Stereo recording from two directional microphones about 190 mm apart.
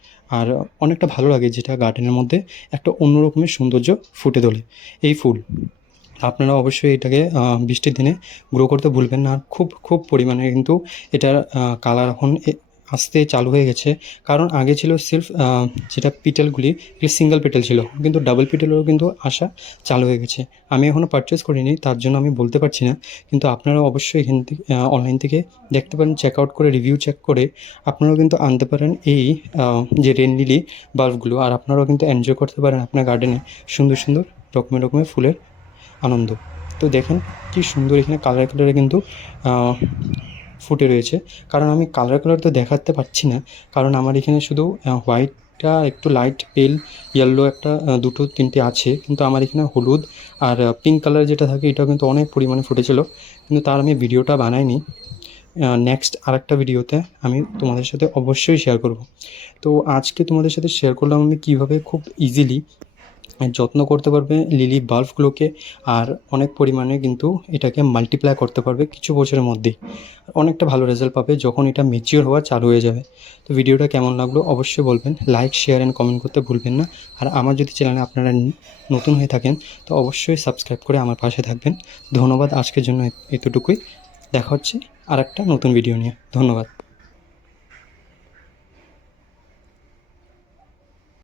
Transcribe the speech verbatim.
আর অনেকটা ভালো লাগে, যেটা গার্ডেনের মধ্যে একটা অন্য রকমের সৌন্দর্য ফুটে তোলে এই ফুল। আপনারা অবশ্যই এটাকে বৃষ্টির দিনে গ্রো করতে ভুলবেন না। খুব খুব পরিমাণে কিন্তু এটার কালার এখন আসতে চালু হয়ে গেছে, কারণ আগে ছিল সির্ফ যেটা পিটেলগুলি সিঙ্গেল পিটেল ছিল, কিন্তু ডাবল পিটেলেরও কিন্তু আসা চালু হয়ে গেছে। আমি এখনও পারচেস করিনি, তার জন্য আমি বলতে পারছি না, কিন্তু আপনারা অবশ্যই এখান থেকে অনলাইন থেকে দেখতে পারেন, চেক আউট করে রিভিউ চেক করে আপনারাও কিন্তু আনতে পারেন এই যে রেন লিলি বাল্বগুলো, আর আপনারাও কিন্তু এনজয় করতে পারেন আপনার গার্ডেনে সুন্দর সুন্দর রকমের রকমের ফুলের আনন্দ। তো দেখেন কি সুন্দর এখানে কালার কালারে কিন্তু ফুটে রয়েছে, কারণ আমি কালার কালার তো দেখাতে পারছি না, কারণ আমার এখানে শুধু হোয়াইটটা একটু লাইট পেল ইয়েলো একটা দুটো তিনটে আছে, কিন্তু আমার এখানে হলুদ আর পিঙ্ক কালার যেটা থাকে এটাও কিন্তু অনেক পরিমাণে ফুটেছিল, কিন্তু তার আমি ভিডিওটা বানাইনি। নেক্সট আরেকটা ভিডিওতে আমি তোমাদের সাথে অবশ্যই শেয়ার করব। তো আজকে তোমাদের সাথে শেয়ার করলাম আমি কীভাবে খুব ইজিলি যত্ন করতে পারবে লিলি বাল্বগুলোকে, আর অনেক পরিমাণে কিন্তু এটাকে মাল্টিপ্লাই করতে পারবে কিছু বছরের মধ্যেই, অনেকটা ভালো রেজাল্ট পাবে যখন এটা ম্যাচিওর হওয়া চালু হয়ে যাবে। তো ভিডিওটা কেমন লাগলো অবশ্যই বলবেন, লাইক শেয়ার অ্যান্ড কমেন্ট করতে ভুলবেন না। আর আমার যদি চ্যানেলে আপনারা নতুন হয়ে থাকেন তো অবশ্যই সাবস্ক্রাইব করে আমার পাশে থাকবেন। ধন্যবাদ, আজকের জন্য এতটুকুই। দেখা হচ্ছে আর একটা নতুন ভিডিও নিয়ে। ধন্যবাদ।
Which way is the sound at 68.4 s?
30° left (ahead or behind).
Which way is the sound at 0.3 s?
40° left (ahead or behind).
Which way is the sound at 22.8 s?
40° left (ahead or behind).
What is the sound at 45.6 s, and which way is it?
Speech, 35° left (ahead or behind).